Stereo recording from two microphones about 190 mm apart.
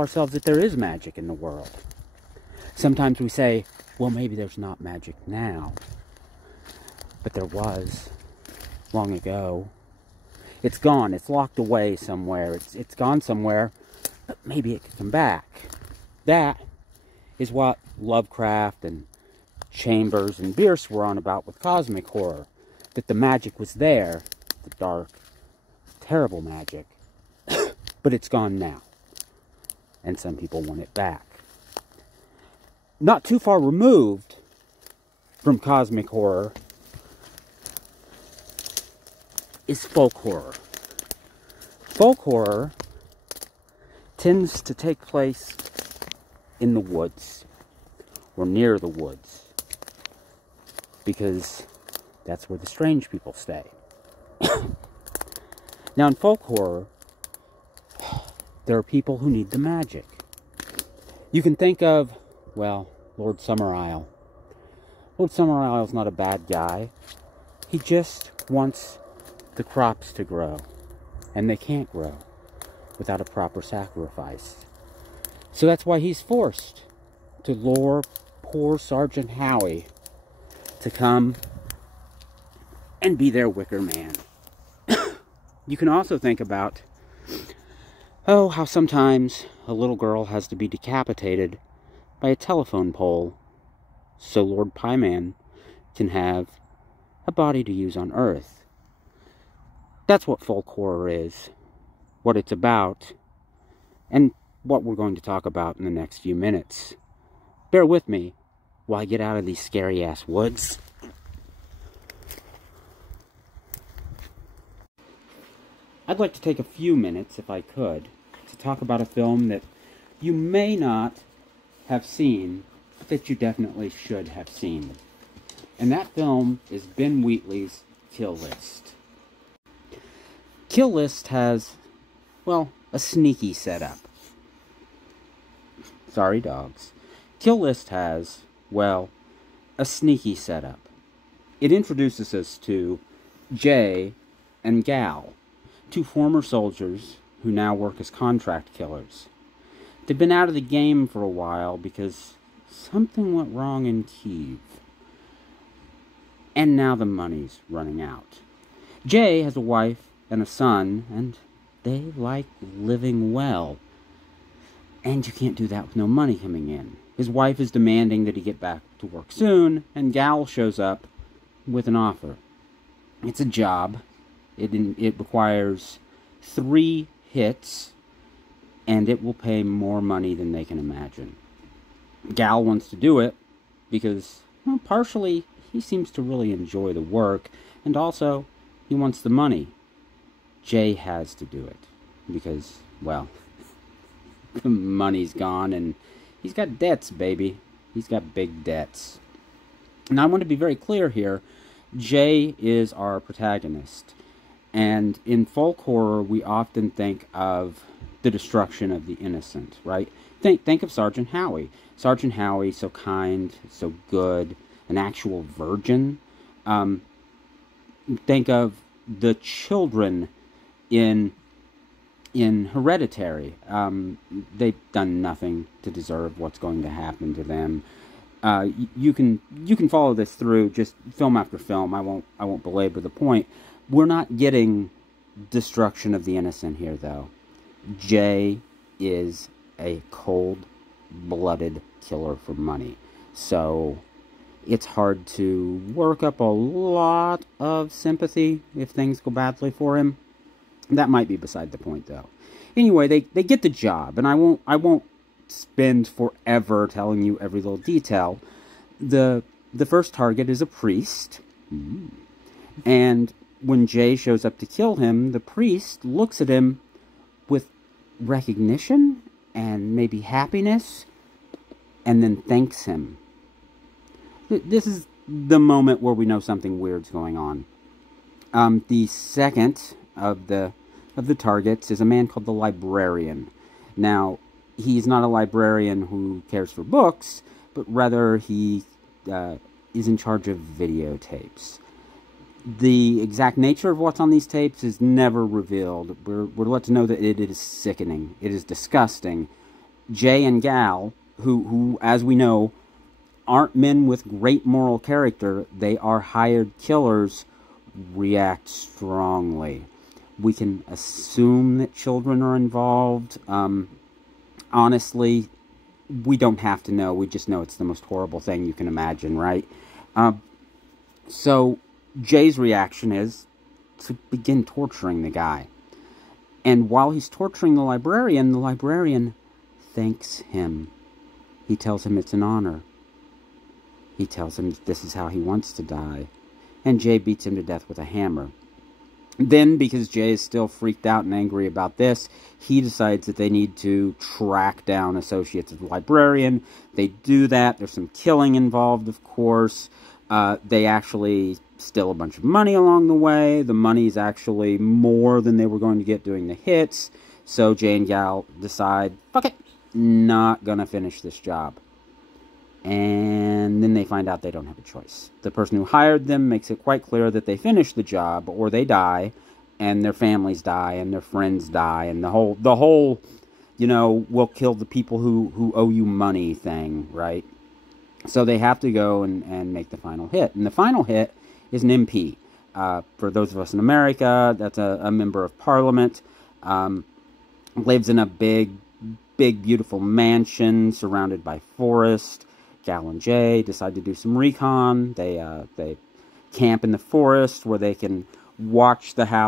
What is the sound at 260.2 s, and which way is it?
Speech, 15° right (ahead or behind).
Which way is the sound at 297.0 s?
20° right (ahead or behind).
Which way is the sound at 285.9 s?
20° right (ahead or behind).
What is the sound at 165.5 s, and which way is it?
Speech, centre (ahead or behind).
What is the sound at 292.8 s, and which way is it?
Speech, 20° right (ahead or behind).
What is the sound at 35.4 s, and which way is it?
Speech, 25° right (ahead or behind).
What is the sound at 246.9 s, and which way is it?
Speech, 10° right (ahead or behind).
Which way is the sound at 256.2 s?
10° right (ahead or behind).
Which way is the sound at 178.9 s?
Centre (ahead or behind).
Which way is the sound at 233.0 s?
5° right (ahead or behind).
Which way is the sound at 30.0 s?
20° right (ahead or behind).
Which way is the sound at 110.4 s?
10° left (ahead or behind).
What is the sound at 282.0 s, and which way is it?
Speech, 15° right (ahead or behind).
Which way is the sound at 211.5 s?
Centre (ahead or behind).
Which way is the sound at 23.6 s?
20° right (ahead or behind).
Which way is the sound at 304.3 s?
10° right (ahead or behind).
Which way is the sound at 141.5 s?
20° right (ahead or behind).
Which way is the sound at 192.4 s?
Centre (ahead or behind).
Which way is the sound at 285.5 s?
5° right (ahead or behind).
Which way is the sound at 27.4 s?
20° right (ahead or behind).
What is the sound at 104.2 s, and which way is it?
Speech, 5° right (ahead or behind).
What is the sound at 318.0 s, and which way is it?
Speech, 5° right (ahead or behind).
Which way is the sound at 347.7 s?
20° right (ahead or behind).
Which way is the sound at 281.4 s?
10° right (ahead or behind).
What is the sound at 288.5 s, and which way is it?
Speech, 20° right (ahead or behind).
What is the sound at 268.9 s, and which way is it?
Speech, 5° right (ahead or behind).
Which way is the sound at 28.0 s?
20° right (ahead or behind).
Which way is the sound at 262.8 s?
10° right (ahead or behind).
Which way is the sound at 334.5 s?
20° right (ahead or behind).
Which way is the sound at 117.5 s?
10° right (ahead or behind).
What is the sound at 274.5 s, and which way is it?
Speech, 20° right (ahead or behind).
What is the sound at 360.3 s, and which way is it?
Speech, 10° right (ahead or behind).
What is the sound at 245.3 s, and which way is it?
Speech, 15° right (ahead or behind).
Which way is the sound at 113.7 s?
60° left (ahead or behind).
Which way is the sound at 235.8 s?
10° right (ahead or behind).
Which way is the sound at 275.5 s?
10° right (ahead or behind).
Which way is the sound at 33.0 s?
15° right (ahead or behind).